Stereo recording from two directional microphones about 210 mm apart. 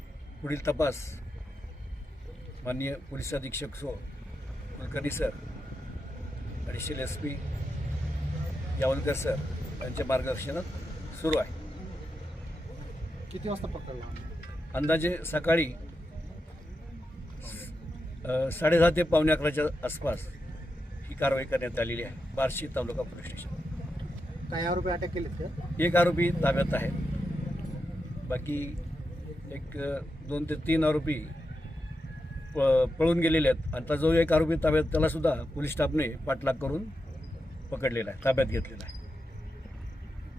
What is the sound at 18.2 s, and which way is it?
Speech, 10° left (ahead or behind).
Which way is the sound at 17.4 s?
10° left (ahead or behind).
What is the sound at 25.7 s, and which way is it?
Speech, 10° left (ahead or behind).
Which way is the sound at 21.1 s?
10° left (ahead or behind).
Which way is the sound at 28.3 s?
10° left (ahead or behind).